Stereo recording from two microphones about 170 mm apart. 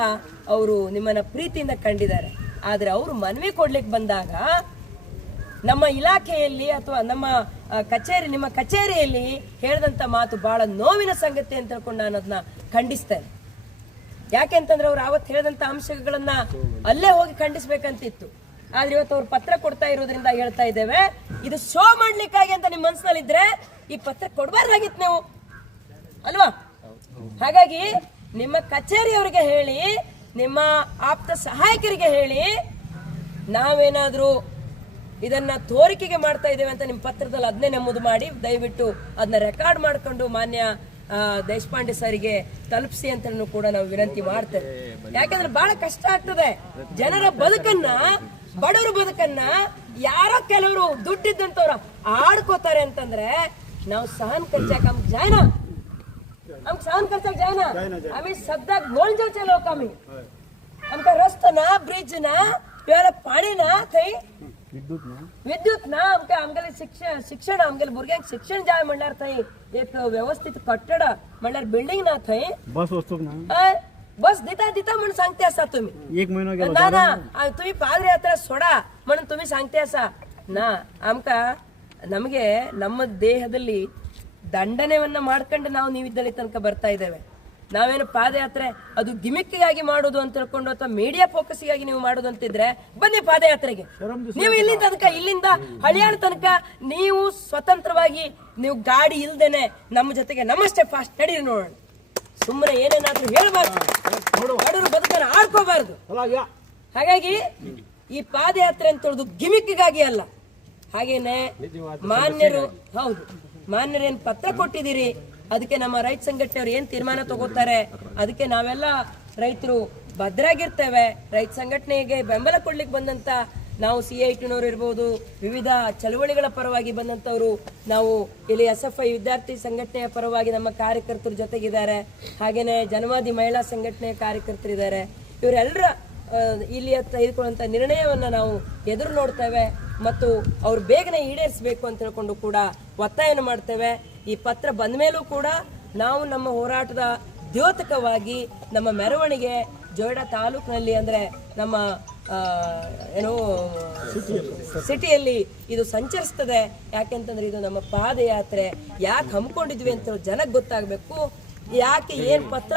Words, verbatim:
ಅವರು ನಿಮ್ಮನ್ನ ಪ್ರೀತಿಯಿಂದ ಕಂಡಿದ್ದಾರೆ. ಆದ್ರೆ ಅವರು ಮನವಿ ಕೊಡ್ಲಿಕ್ಕೆ ಬಂದಾಗ ನಮ್ಮ ಇಲಾಖೆಯಲ್ಲಿ ಅಥವಾ ನಮ್ಮ ಕಚೇರಿ ನಿಮ್ಮ ಕಚೇರಿಯಲ್ಲಿ ಹೇಳಿದಂತ ಮಾತು ಬಹಳ ನೋವಿನ ಸಂಗತಿ ಅಂತ ಹೇಳ್ಕೊಂಡು ನಾನು ಅದನ್ನ ಖಂಡಿಸ್ತೇನೆ. ಯಾಕೆಂತಂದ್ರೆ ಅವ್ರು ಅವತ್ತು ಹೇಳಿದಂತ ಅಂಶಗಳನ್ನ ಅಲ್ಲೇ ಹೋಗಿ ಖಂಡಿಸ್ಬೇಕಂತಿತ್ತು. ಆದ್ರೆ ಇವತ್ತು ಅವ್ರು ಪತ್ರ ಕೊಡ್ತಾ ಇರೋದ್ರಿಂದ ಹೇಳ್ತಾ ಇದ್ದೇವೆ, ಇದು ಶೋ ಮಾಡ್ಲಿಕ್ಕಾಗಿ ಅಂತ ನಿಮ್ಮ ಮನಸ್ಸಿನಲ್ಲಿದ್ರೆ ಈ ಪತ್ರ ಕೊಡ್ಬಾರ್ದಾಗಿತ್ತು ನೀವು ಅಲ್ವಾ. ಹಾಗಾಗಿ ನಿಮ್ಮ ಕಚೇರಿಯವರಿಗೆ ಹೇಳಿ, ನಿಮ್ಮ ಆಪ್ತ ಸಹಾಯಕರಿಗೆ ಹೇಳಿ, ನಾವೇನಾದ್ರೂ ಇದನ್ನ ತೋರಿಕೆಗೆ ಮಾಡ್ತಾ ಇದ್ದೇವೆ ಅಂತ ನಿಮ್ಮ ಪತ್ರದಲ್ಲಿ ಅದನ್ನೇ ನಮೂದು ಮಾಡಿ ದಯವಿಟ್ಟು ಅದನ್ನ ರೆಕಾರ್ಡ್ ಮಾಡ್ಕೊಂಡು ಮಾನ್ಯ ದೇಶಪಾಂಡೆ ಸರ್ಗೆ ತಲುಪಿಸಿ ಅಂತ ಕೂಡ ನಾವು ವಿನಂತಿ ಮಾಡ್ತೇವೆ. ಯಾಕಂದ್ರೆ ಬಹಳ ಕಷ್ಟ ಆಗ್ತದೆ. ಜನರ ಬದುಕನ್ನ, ಬಡವರ ಬದುಕನ್ನ ಯಾರೋ ಕೆಲವರು ದುಡ್ಡಿದ್ದಂತವ್ರ ಆಡ್ಕೋತಾರೆ ಅಂತಂದ್ರೆ ನಾವು ಸಹನ್ ಖರ್ಚಾಕ ಜಾಯ್ನ हम सहन कर सकते हैं ना. आम्ही सध्या गोल जेवचे लोक आम्ही आमका रस्ता ना, ब्रिज ना, प्याला पाणी ना, थंय विद्युत ना विद्युत ना आमका आमगेले शिक्षण शिक्षण आमगेले भुरग्यांक शिक्षण जाय म्हणल्यार थंय एक व्यवस्थित कट्टड म्हणल्यार बिल्डिंग ना, थंय बस वस्तूक ना, बस दिता दिता म्हणून सांगते आसा तुम्ही. एक महिनो गेलो ना ना तुम्ही पादयात्रा सोडा म्हणून तुम्ही सांगते आसा ना. आमका ನಮಗೆ ನಮ್ಮ ದೇಹದಲ್ಲಿ ದಂಡನೆಯನ್ನ ಮಾಡ್ಕೊಂಡು ನಾವು ನೀವಿದ್ದಲ್ಲಿ ತನಕ ಬರ್ತಾ ಇದ್ದೇವೆ. ನಾವೇನು ಪಾದಯಾತ್ರೆ ಅದು ಗಿಮಿಕ್ಕಿಗಾಗಿ ಮಾಡೋದು ಅಂತ ಹೇಳ್ಕೊಂಡು ಅಥವಾ ಮೀಡಿಯಾ ಫೋಕಸ್ಗಾಗಿ ನೀವು ಮಾಡೋದು ಅಂತಿದ್ರೆ ಬನ್ನಿ ಪಾದಯಾತ್ರೆಗೆ. ನೀವು ಇಲ್ಲಿ ತನಕ ಇಲ್ಲಿಂದ ಹಳಿಯಾಳ ತನಕ ನೀವು ಸ್ವತಂತ್ರವಾಗಿ ನೀವು ಗಾಡಿ ಇಲ್ದೇನೆ ನಮ್ಮ ಜೊತೆಗೆ ನಮ್ಮಷ್ಟೇ ಫಾಸ್ಟ್ ನಡೀರಿ ನೋಡೋಣ. ಸುಮ್ಮನೆ ಏನೇನಾದ್ರೂ ಹೇಳ್ಬಾರ್ದು, ಬಡವರು ಬದುಕನ್ನು ಆಡ್ಕೋಬಾರ್ದು. ಹಾಗಾಗಿ ಈ ಪಾದಯಾತ್ರೆ ಅಂತ ಹೇಳೋದು ಗಿಮಿಕ್ಕಿಗಾಗಿ ಅಲ್ಲ. ಹಾಗೇನೆ ಮಾನ್ಯರು ಹೌದು ಮಾನ್ಯರೇನ್ ಪತ್ರ ಕೊಟ್ಟಿದ್ದೀರಿ, ಅದಕ್ಕೆ ನಮ್ಮ ರೈತ ಸಂಘಟನೆಯವರು ಏನ್ ತೀರ್ಮಾನ ತಗೋತಾರೆ ಅದಕ್ಕೆ ನಾವೆಲ್ಲ ರೈತರು ಭದ್ರಾಗಿರ್ತೇವೆ. ರೈತ ಸಂಘಟನೆಗೆ ಬೆಂಬಲ ಕೊಡ್ಲಿಕ್ಕೆ ಬಂದಂತ ನಾವು ಸಿ ಐ ಟಿನವರು ಇರ್ಬೋದು, ವಿವಿಧ ಚಳವಳಿಗಳ ಪರವಾಗಿ ಬಂದಂತವರು, ನಾವು ಇಲ್ಲಿ ಎಸ್ ಎಫ್ ಐ ವಿದ್ಯಾರ್ಥಿ ಸಂಘಟನೆಯ ಪರವಾಗಿ ನಮ್ಮ ಕಾರ್ಯಕರ್ತರು ಜೊತೆಗಿದ್ದಾರೆ. ಹಾಗೇನೆ ಜನವಾದಿ ಮಹಿಳಾ ಸಂಘಟನೆಯ ಕಾರ್ಯಕರ್ತರಿದ್ದಾರೆ. ಇವರೆಲ್ಲರ ಇಲ್ಲಿ ತೆಗೆದುಕೊಳ್ಳುವಂತ ನಿರ್ಣಯವನ್ನ ನಾವು ಎದುರು ನೋಡ್ತೇವೆ ಮತ್ತು ಅವ್ರು ಬೇಗನೆ ಈಡೇರಿಸಬೇಕು ಅಂತ ಹೇಳ್ಕೊಂಡು ಕೂಡ ಒತ್ತಾಯನ ಮಾಡ್ತೇವೆ. ಈ ಪತ್ರ ಬಂದ ಮೇಲೂ ಕೂಡ ನಾವು ನಮ್ಮ ಹೋರಾಟದ ದ್ಯೋತಕವಾಗಿ ನಮ್ಮ ಮೆರವಣಿಗೆ ಜೋಯಿಡಾ ತಾಲೂಕಿನಲ್ಲಿ ಅಂದ್ರೆ ನಮ್ಮ ಏನೋ ಸಿಟಿಯಲ್ಲಿ ಇದು ಸಂಚರಿಸ್ತದೆ. ಯಾಕೆಂತಂದ್ರೆ ಇದು ನಮ್ಮ ಪಾದಯಾತ್ರೆ ಯಾಕೆ ಹಮ್ಮಿಕೊಂಡಿದ್ವಿ ಅಂತ ಜನಕ್ಕೆ ಗೊತ್ತಾಗಬೇಕು. ಯಾಕೆ ಏನ್ ಪತ್ರ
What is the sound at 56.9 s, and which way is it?
Speech, 30° left (ahead or behind).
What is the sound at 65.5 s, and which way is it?
Speech, 25° left (ahead or behind).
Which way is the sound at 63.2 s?
35° left (ahead or behind).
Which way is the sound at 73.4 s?
30° left (ahead or behind).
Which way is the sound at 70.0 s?
30° left (ahead or behind).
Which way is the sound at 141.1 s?
35° left (ahead or behind).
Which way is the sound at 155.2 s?
55° left (ahead or behind).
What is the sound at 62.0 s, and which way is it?
Speech, 55° left (ahead or behind).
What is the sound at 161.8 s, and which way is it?
A woman's voice, 40° left (ahead or behind).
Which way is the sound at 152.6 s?
35° left (ahead or behind).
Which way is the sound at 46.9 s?
50° left (ahead or behind).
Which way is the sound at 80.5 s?
25° left (ahead or behind).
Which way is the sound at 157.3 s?
35° left (ahead or behind).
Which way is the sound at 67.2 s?
25° left (ahead or behind).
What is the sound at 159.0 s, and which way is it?
A woman's voice, 35° left (ahead or behind).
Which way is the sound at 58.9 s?
15° left (ahead or behind).